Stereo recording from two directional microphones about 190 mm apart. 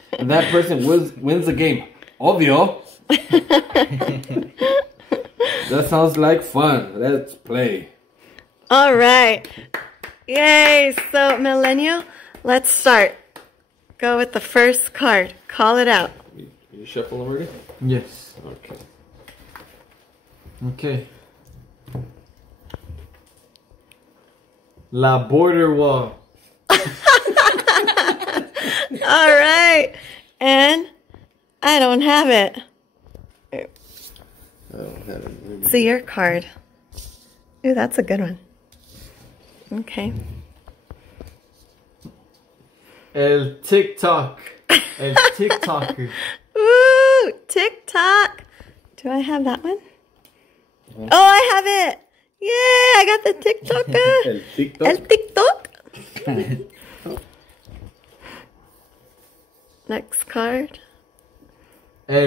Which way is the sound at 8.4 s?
5° left (ahead or behind).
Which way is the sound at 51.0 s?
5° right (ahead or behind).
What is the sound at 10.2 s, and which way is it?
Speech, 5° right (ahead or behind).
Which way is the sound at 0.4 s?
Centre (ahead or behind).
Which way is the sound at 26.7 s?
Centre (ahead or behind).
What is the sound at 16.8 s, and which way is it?
Speech, 40° left (ahead or behind).